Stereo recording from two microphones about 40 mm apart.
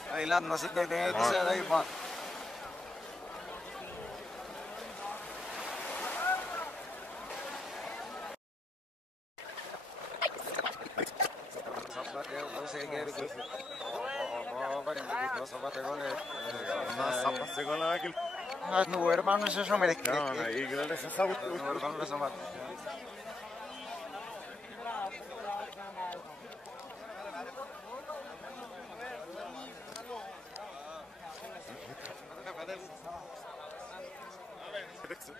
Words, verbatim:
Kailan na si Kenneth sa Rayma. Nu är det människor som är riktigt. Ja, nej, det är så sant. Nu är det människor som är.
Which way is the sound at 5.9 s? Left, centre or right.
Left.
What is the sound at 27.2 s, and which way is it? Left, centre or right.
Chatter, centre.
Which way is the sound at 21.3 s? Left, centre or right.
Centre.